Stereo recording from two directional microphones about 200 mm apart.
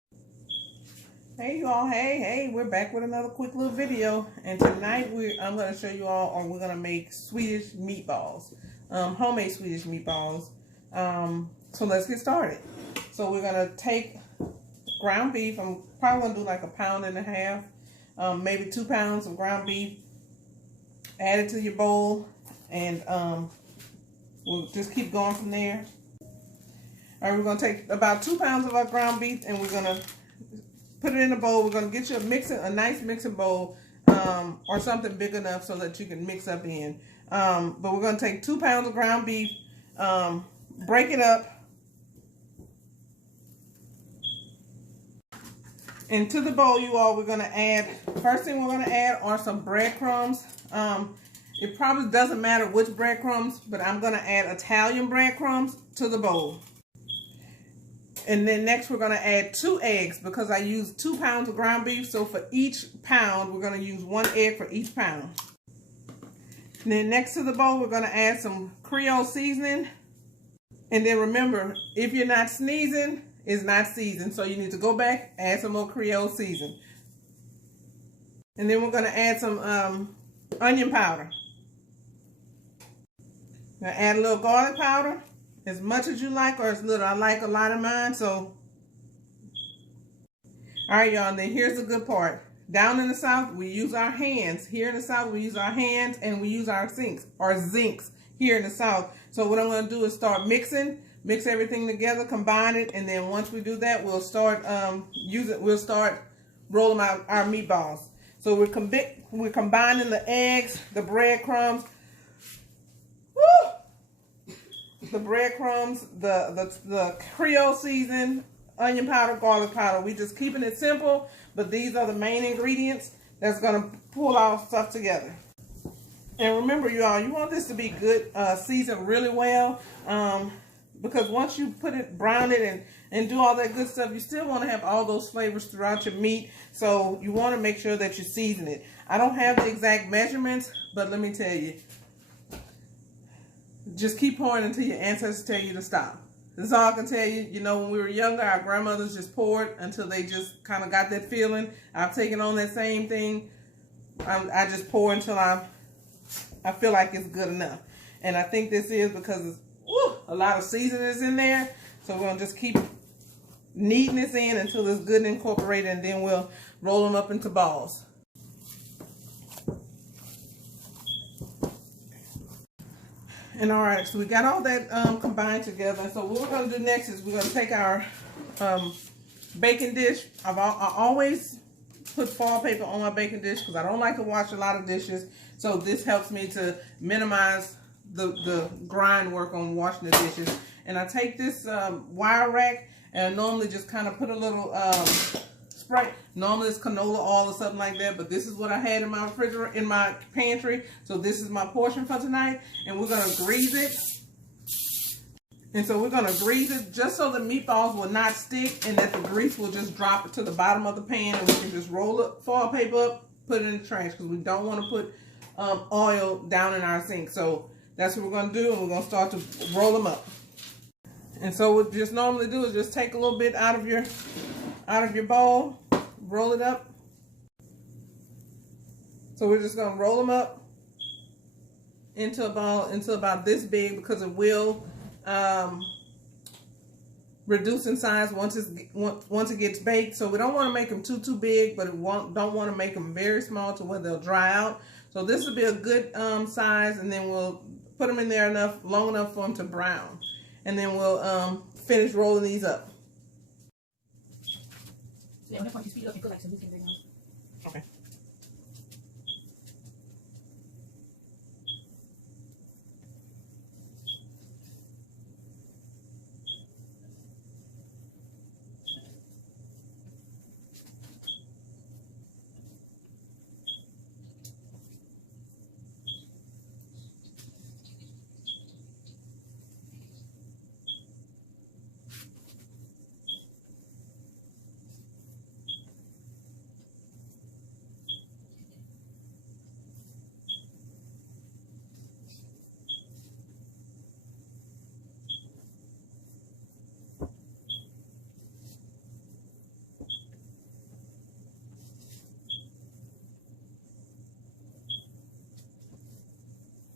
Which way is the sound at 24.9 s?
15° right (ahead or behind).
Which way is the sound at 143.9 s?
15° right (ahead or behind).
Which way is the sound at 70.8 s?
10° right (ahead or behind).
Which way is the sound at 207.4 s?
20° right (ahead or behind).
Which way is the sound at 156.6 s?
10° right (ahead or behind).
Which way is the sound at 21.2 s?
15° right (ahead or behind).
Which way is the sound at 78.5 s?
15° right (ahead or behind).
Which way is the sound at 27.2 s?
15° right (ahead or behind).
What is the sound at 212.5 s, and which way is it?
Speech, 20° right (ahead or behind).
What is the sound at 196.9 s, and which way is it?
Speech, 15° right (ahead or behind).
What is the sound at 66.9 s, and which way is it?
Speech, 15° right (ahead or behind).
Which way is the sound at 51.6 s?
15° right (ahead or behind).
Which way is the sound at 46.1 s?
15° right (ahead or behind).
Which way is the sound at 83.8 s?
15° right (ahead or behind).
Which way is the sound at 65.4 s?
Centre (ahead or behind).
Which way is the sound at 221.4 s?
15° right (ahead or behind).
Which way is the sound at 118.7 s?
10° right (ahead or behind).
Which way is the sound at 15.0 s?
15° right (ahead or behind).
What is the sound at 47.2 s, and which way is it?
Speech, 15° right (ahead or behind).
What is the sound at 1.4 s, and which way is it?
Speech, 15° right (ahead or behind).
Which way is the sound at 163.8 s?
10° right (ahead or behind).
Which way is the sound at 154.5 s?
15° right (ahead or behind).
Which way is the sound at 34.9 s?
15° right (ahead or behind).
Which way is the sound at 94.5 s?
15° right (ahead or behind).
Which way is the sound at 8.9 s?
15° right (ahead or behind).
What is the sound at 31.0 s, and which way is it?
Speech, 15° right (ahead or behind).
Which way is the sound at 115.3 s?
10° right (ahead or behind).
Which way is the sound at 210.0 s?
15° right (ahead or behind).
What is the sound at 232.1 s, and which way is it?
A man's voice, 15° right (ahead or behind).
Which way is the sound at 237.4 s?
20° right (ahead or behind).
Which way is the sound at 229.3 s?
15° right (ahead or behind).